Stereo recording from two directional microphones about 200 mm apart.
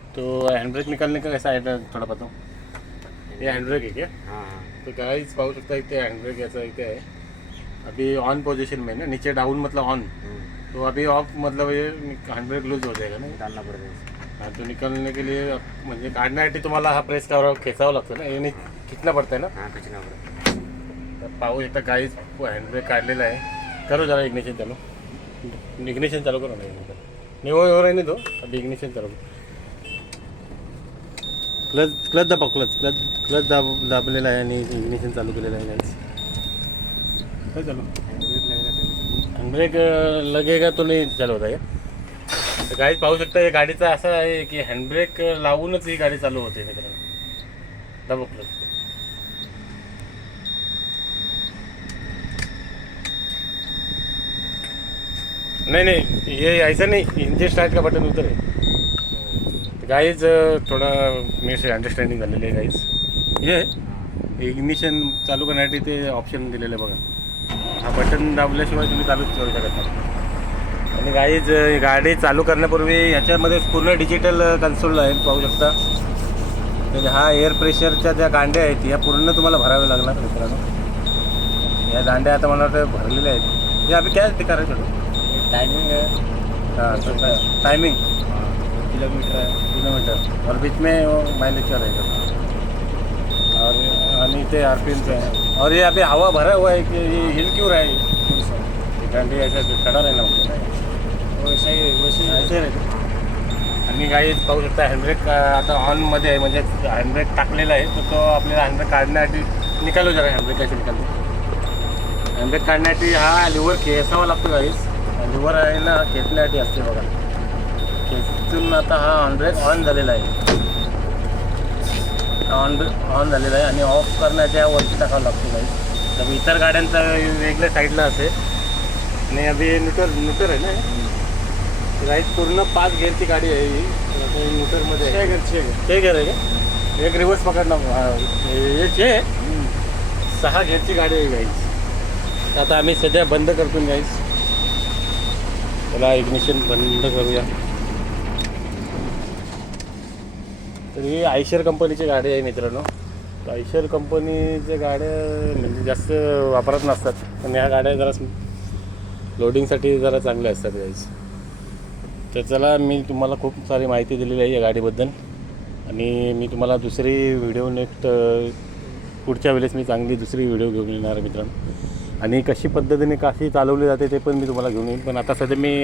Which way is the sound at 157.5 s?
30° right (ahead or behind).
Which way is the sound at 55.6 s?
Centre (ahead or behind).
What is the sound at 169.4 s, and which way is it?
Speech, 5° right (ahead or behind).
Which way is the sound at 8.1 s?
25° left (ahead or behind).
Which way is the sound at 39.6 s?
25° right (ahead or behind).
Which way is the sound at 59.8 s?
5° right (ahead or behind).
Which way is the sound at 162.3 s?
40° right (ahead or behind).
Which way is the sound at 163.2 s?
25° right (ahead or behind).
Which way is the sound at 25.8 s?
10° left (ahead or behind).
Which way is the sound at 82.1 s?
5° left (ahead or behind).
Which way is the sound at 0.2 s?
5° right (ahead or behind).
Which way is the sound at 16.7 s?
20° left (ahead or behind).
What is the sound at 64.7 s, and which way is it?
Speech, 60° right (ahead or behind).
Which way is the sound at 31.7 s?
25° right (ahead or behind).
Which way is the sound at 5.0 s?
25° left (ahead or behind).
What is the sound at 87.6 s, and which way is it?
Speech, 10° left (ahead or behind).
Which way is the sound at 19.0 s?
25° left (ahead or behind).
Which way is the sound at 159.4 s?
25° right (ahead or behind).